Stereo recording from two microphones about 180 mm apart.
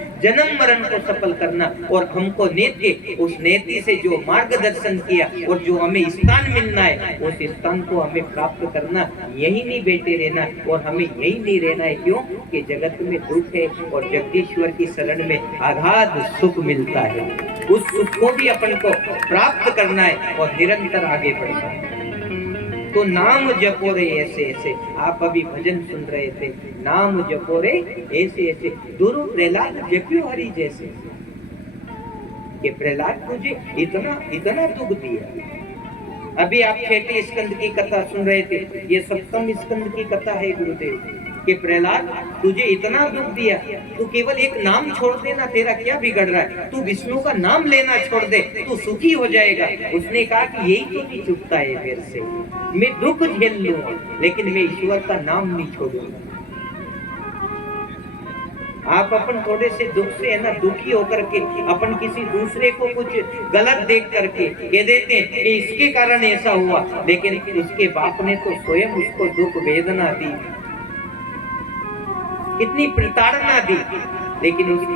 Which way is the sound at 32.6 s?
45° left (ahead or behind).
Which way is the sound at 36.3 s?
40° left (ahead or behind).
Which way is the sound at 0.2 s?
45° left (ahead or behind).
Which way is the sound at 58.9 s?
40° left (ahead or behind).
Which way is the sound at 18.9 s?
50° left (ahead or behind).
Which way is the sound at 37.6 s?
40° left (ahead or behind).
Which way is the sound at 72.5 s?
45° left (ahead or behind).